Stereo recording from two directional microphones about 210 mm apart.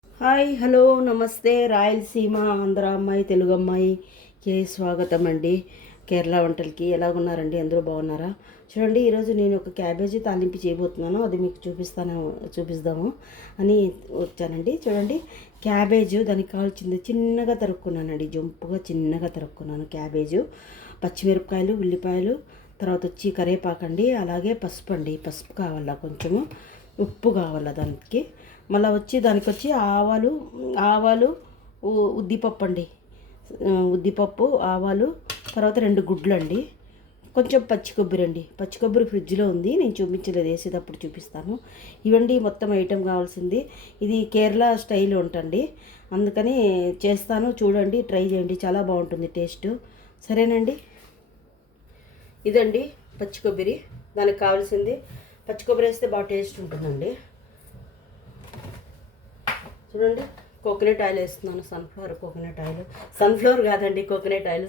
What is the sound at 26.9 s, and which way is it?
Speech, 35° left (ahead or behind).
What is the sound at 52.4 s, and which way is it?
Speech, 40° left (ahead or behind).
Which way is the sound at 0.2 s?
40° left (ahead or behind).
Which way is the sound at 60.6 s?
40° left (ahead or behind).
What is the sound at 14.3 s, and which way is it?
A woman's voice, 40° left (ahead or behind).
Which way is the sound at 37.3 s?
40° left (ahead or behind).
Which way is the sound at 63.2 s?
40° left (ahead or behind).